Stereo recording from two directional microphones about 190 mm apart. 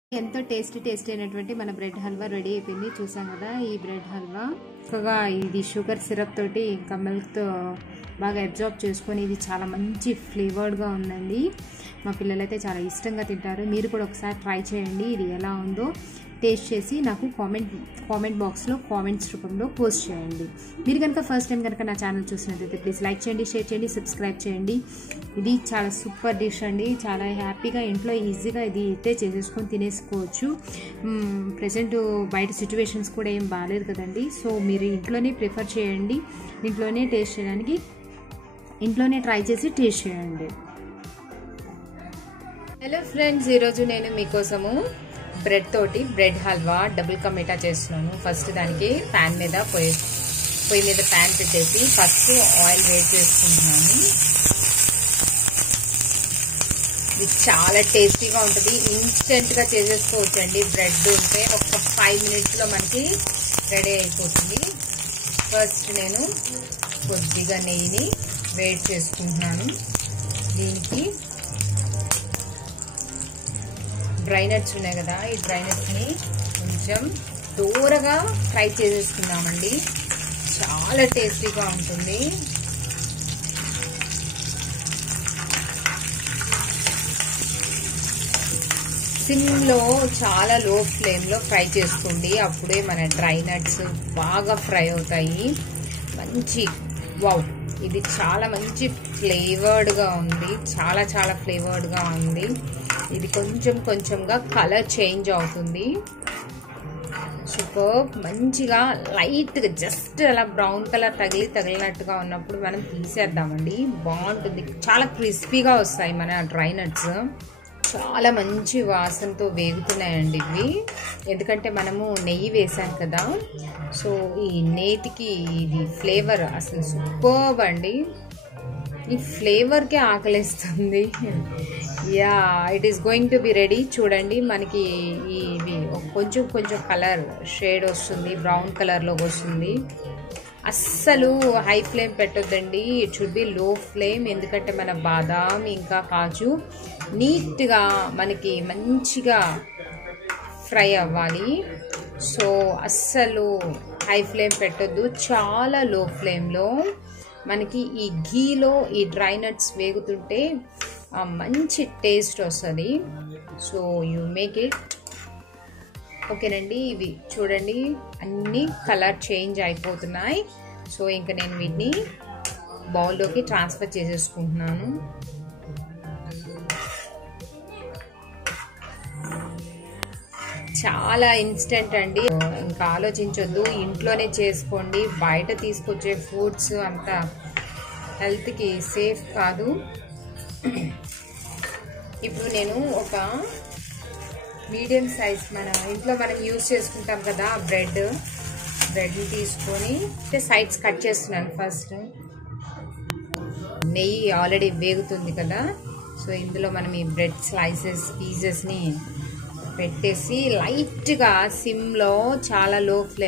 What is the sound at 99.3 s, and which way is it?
A woman's voice, 45° left (ahead or behind).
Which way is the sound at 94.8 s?
45° left (ahead or behind).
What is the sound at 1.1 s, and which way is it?
A woman's voice, 10° left (ahead or behind).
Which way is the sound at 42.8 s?
45° left (ahead or behind).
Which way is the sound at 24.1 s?
5° left (ahead or behind).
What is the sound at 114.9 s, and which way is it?
A woman's voice, 40° left (ahead or behind).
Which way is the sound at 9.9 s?
Centre (ahead or behind).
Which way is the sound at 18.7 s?
Centre (ahead or behind).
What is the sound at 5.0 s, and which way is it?
A woman's voice, 10° left (ahead or behind).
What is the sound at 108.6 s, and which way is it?
A woman's voice, 40° left (ahead or behind).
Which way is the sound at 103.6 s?
40° left (ahead or behind).